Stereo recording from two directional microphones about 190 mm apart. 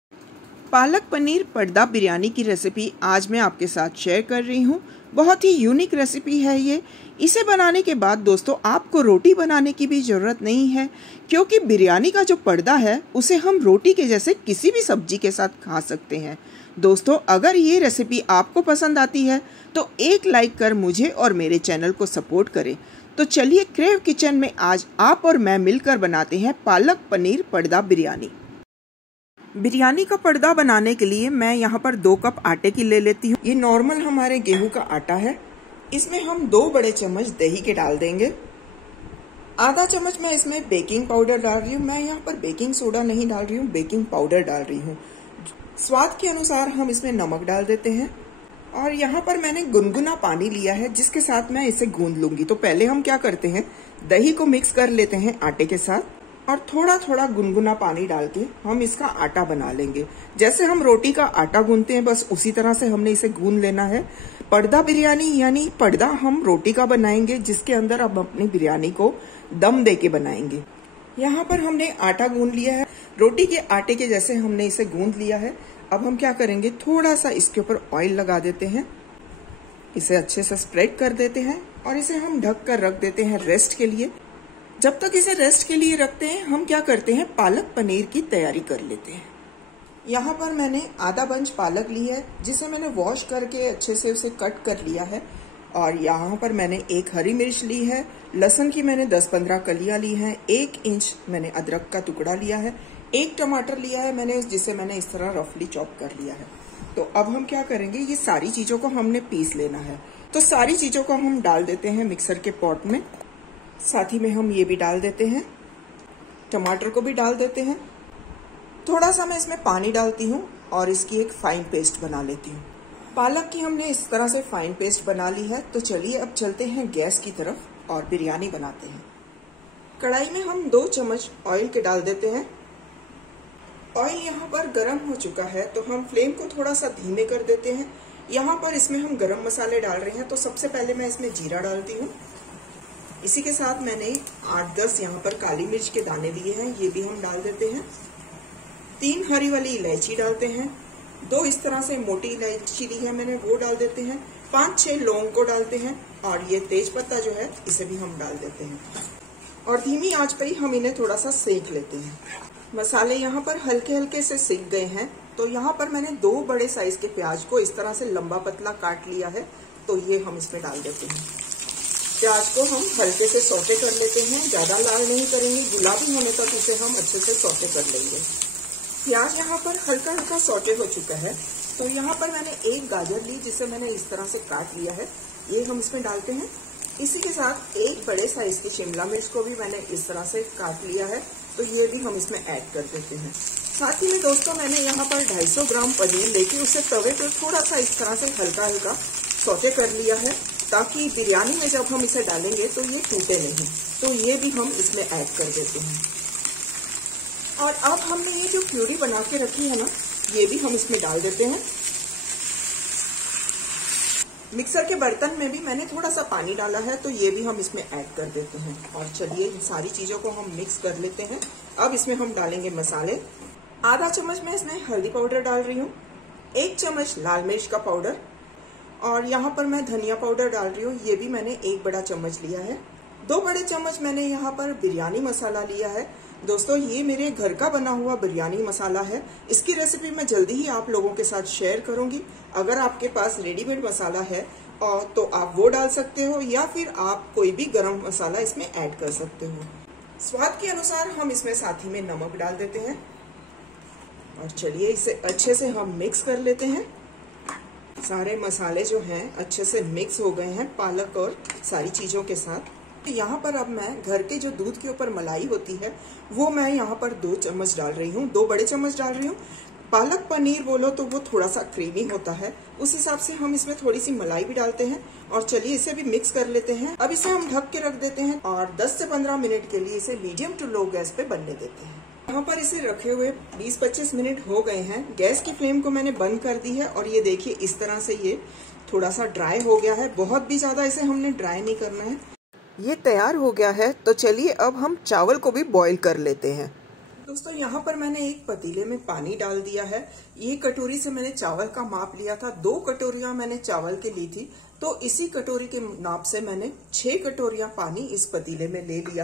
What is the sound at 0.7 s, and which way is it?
A woman's voice, 5° left (ahead or behind).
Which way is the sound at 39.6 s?
25° left (ahead or behind).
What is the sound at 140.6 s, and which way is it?
A woman's voice, 50° right (ahead or behind).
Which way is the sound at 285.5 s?
30° right (ahead or behind).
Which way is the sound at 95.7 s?
40° left (ahead or behind).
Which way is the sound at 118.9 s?
20° left (ahead or behind).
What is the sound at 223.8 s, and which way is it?
Speech, 20° right (ahead or behind).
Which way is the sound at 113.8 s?
35° left (ahead or behind).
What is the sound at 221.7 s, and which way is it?
Speech, 30° right (ahead or behind).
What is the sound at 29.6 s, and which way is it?
A woman's voice, 15° left (ahead or behind).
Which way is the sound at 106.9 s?
60° left (ahead or behind).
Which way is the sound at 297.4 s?
20° right (ahead or behind).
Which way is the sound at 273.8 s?
30° right (ahead or behind).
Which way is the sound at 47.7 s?
45° left (ahead or behind).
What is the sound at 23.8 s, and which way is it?
A woman's voice, 5° left (ahead or behind).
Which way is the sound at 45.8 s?
30° left (ahead or behind).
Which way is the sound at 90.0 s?
25° left (ahead or behind).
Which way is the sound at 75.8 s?
55° left (ahead or behind).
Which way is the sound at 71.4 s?
40° left (ahead or behind).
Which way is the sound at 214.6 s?
15° right (ahead or behind).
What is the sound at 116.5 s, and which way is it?
Speech, 30° left (ahead or behind).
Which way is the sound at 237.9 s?
20° right (ahead or behind).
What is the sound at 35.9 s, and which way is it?
A woman's voice, 35° left (ahead or behind).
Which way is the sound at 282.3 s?
30° right (ahead or behind).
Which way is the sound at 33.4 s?
50° left (ahead or behind).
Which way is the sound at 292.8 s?
20° left (ahead or behind).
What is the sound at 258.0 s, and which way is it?
Speech, 30° right (ahead or behind).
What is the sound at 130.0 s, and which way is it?
A woman's voice, 25° right (ahead or behind).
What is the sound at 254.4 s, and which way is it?
A woman's voice, 30° right (ahead or behind).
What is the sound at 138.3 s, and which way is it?
A woman's voice, 30° right (ahead or behind).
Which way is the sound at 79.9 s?
50° left (ahead or behind).